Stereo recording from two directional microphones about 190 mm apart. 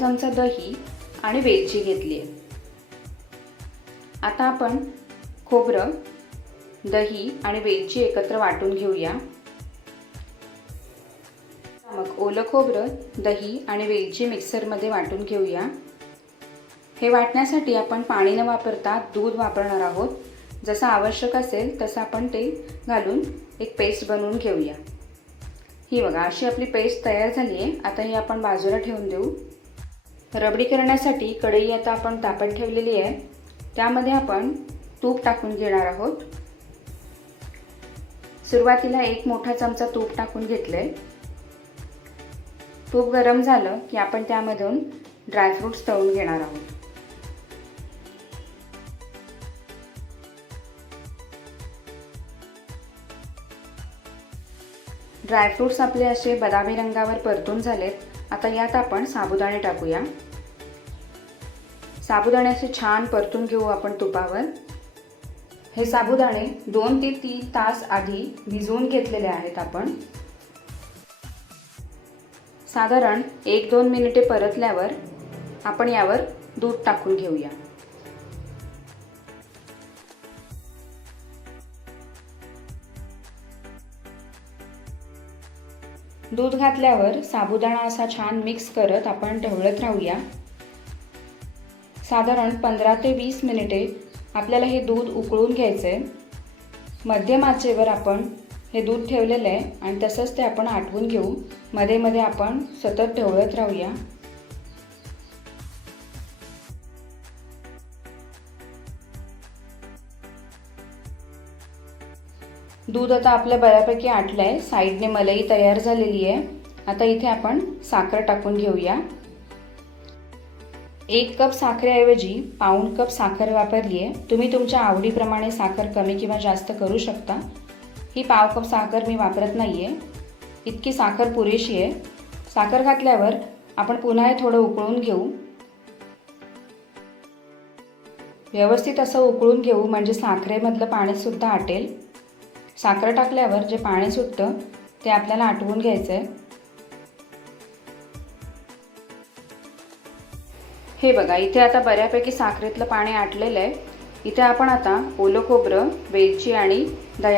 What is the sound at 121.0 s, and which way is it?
A woman's voice, 35° left (ahead or behind).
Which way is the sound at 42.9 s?
10° left (ahead or behind).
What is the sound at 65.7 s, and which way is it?
A woman's voice, 20° left (ahead or behind).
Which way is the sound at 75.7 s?
15° left (ahead or behind).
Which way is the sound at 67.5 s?
15° left (ahead or behind).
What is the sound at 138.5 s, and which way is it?
A woman's voice, 30° left (ahead or behind).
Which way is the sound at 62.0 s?
15° left (ahead or behind).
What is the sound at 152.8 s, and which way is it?
A woman's voice, 15° left (ahead or behind).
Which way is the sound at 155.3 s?
15° left (ahead or behind).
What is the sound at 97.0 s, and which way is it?
A woman's voice, 35° left (ahead or behind).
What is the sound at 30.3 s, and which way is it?
A woman's voice, 20° left (ahead or behind).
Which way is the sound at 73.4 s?
20° left (ahead or behind).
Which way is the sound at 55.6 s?
20° left (ahead or behind).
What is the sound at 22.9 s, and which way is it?
A woman's voice, 25° left (ahead or behind).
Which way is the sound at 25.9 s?
20° left (ahead or behind).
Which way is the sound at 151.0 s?
20° left (ahead or behind).